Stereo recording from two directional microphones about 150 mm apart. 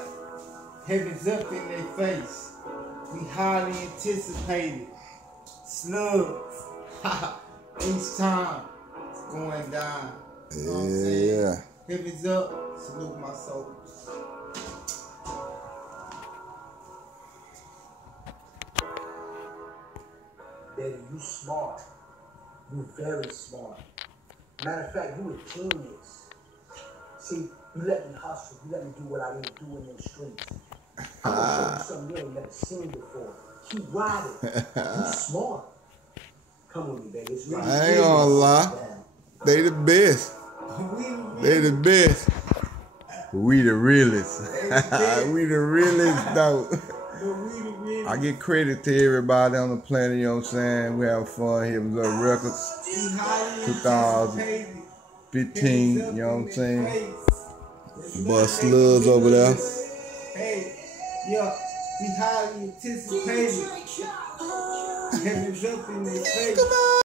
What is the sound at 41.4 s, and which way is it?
Speech, 35° right (ahead or behind).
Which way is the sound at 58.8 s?
45° right (ahead or behind).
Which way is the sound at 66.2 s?
60° right (ahead or behind).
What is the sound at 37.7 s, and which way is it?
Speech, 40° right (ahead or behind).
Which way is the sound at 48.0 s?
5° right (ahead or behind).